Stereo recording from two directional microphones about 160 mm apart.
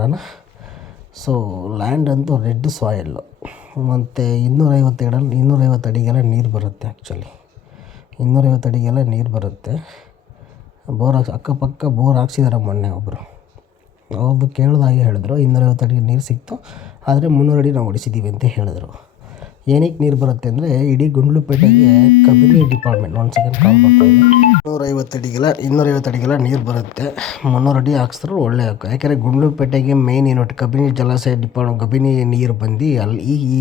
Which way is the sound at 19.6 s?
Centre (ahead or behind).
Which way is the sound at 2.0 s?
Centre (ahead or behind).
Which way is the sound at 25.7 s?
5° left (ahead or behind).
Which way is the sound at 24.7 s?
20° left (ahead or behind).